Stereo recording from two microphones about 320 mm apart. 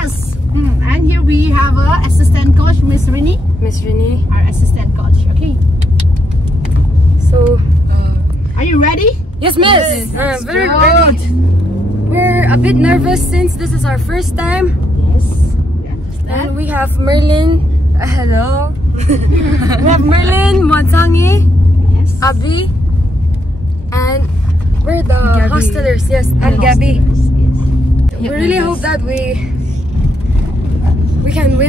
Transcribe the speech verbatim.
Yes. Mm, and here we have a assistant coach, Miss Rini. Miss Rini, our assistant coach. Okay. So, uh, are you ready? Yes, Miss. Yes. Uh, very ready. We're a bit nervous since this is our first time. Yes. Yeah. And we have Merlin. Uh, hello. We have Merlin, Mwansangi, yes. Abi, and we're the Gabby. hostelers. Yes, and Gabby. Yes. We really hope that we we can win.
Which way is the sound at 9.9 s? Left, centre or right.
Centre.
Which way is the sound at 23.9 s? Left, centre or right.
Centre.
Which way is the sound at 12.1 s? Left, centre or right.
Centre.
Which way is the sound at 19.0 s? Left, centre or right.
Right.